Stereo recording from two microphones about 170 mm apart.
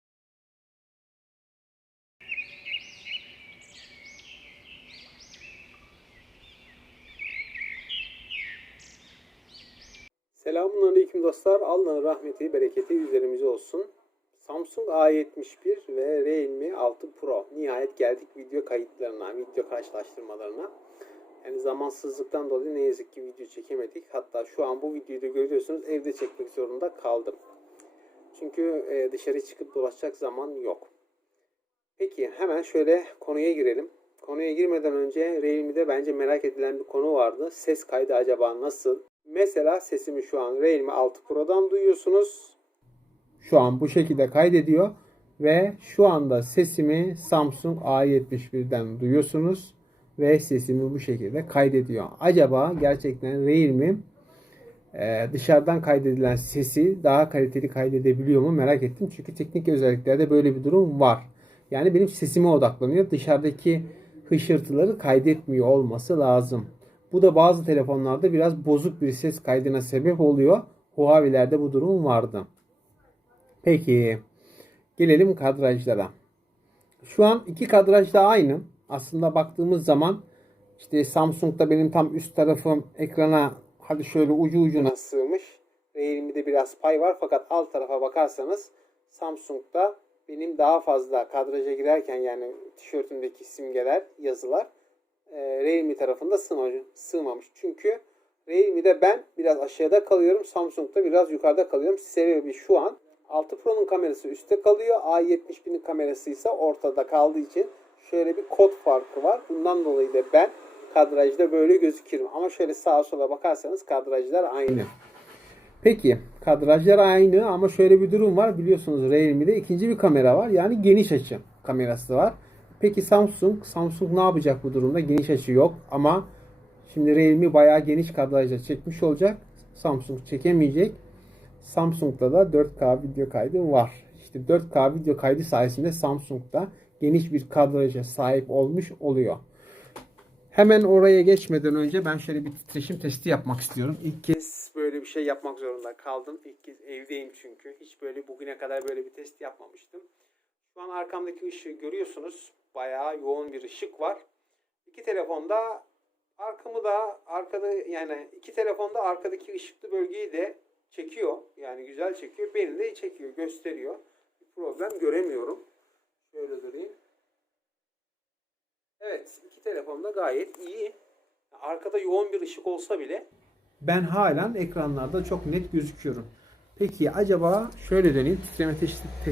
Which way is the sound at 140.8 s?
10° right (ahead or behind).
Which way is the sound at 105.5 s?
Centre (ahead or behind).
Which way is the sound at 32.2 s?
5° left (ahead or behind).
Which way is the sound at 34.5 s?
Centre (ahead or behind).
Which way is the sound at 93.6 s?
5° left (ahead or behind).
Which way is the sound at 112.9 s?
5° left (ahead or behind).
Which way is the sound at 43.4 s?
15° right (ahead or behind).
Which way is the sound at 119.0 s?
10° right (ahead or behind).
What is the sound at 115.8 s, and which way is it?
Speech, 10° right (ahead or behind).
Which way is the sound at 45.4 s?
10° right (ahead or behind).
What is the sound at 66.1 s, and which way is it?
A man's voice, 15° right (ahead or behind).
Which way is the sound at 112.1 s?
10° left (ahead or behind).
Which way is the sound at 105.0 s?
25° left (ahead or behind).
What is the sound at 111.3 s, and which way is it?
Speech, 5° left (ahead or behind).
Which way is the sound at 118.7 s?
10° left (ahead or behind).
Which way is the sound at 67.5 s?
10° right (ahead or behind).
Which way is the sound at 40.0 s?
5° left (ahead or behind).